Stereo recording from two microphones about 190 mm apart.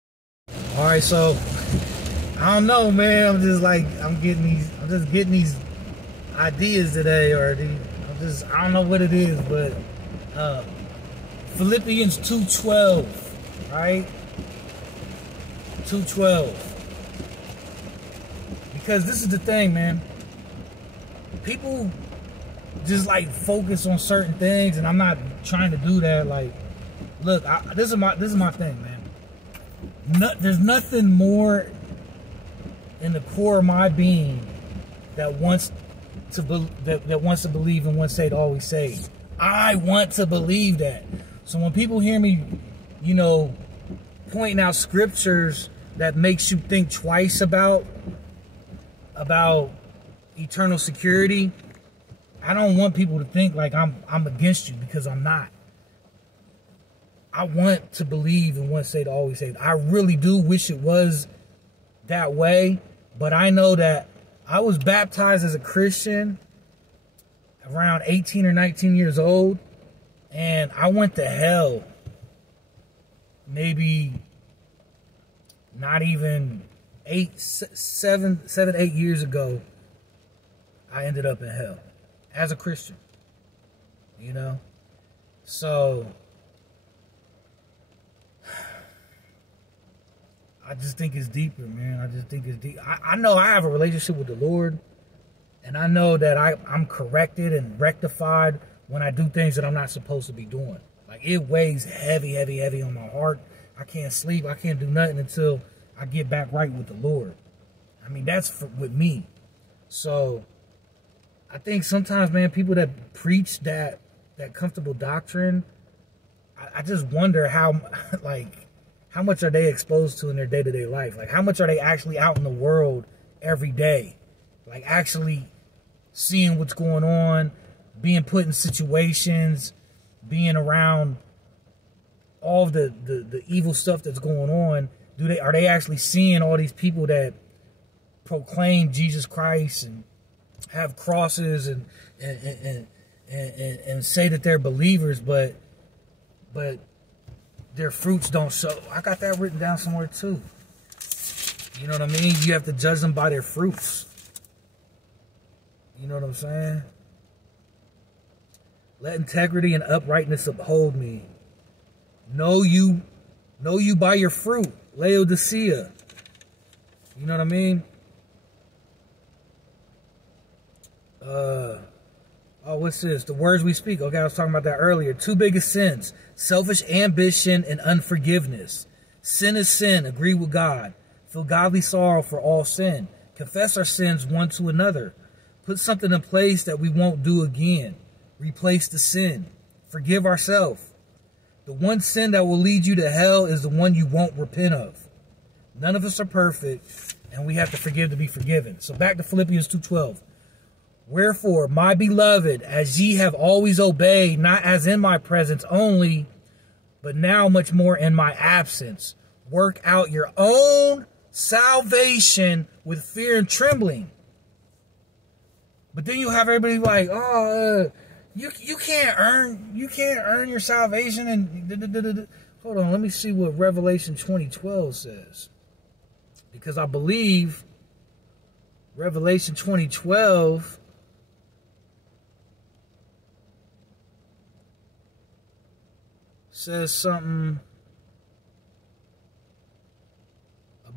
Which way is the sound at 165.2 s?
15° left (ahead or behind).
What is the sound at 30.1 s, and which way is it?
A man's voice, 30° left (ahead or behind).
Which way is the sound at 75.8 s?
20° left (ahead or behind).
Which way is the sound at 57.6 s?
20° left (ahead or behind).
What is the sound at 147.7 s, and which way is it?
Speech, 25° left (ahead or behind).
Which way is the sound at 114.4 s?
15° left (ahead or behind).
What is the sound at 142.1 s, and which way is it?
Speech, 20° left (ahead or behind).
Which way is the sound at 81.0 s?
20° left (ahead or behind).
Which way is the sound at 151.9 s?
20° left (ahead or behind).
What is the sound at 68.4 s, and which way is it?
Speech, 15° left (ahead or behind).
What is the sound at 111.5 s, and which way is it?
Speech, 20° left (ahead or behind).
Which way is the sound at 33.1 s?
25° left (ahead or behind).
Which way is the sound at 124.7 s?
20° left (ahead or behind).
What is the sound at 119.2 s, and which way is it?
Speech, 20° left (ahead or behind).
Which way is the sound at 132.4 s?
20° left (ahead or behind).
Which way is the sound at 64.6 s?
20° left (ahead or behind).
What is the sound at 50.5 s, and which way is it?
Speech, 20° left (ahead or behind).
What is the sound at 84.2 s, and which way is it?
Speech, 20° left (ahead or behind).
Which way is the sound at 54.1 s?
20° left (ahead or behind).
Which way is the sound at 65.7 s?
20° left (ahead or behind).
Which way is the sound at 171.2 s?
20° left (ahead or behind).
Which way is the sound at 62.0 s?
20° left (ahead or behind).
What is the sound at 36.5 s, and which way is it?
A man's voice, 30° left (ahead or behind).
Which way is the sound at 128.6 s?
20° left (ahead or behind).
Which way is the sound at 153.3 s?
20° left (ahead or behind).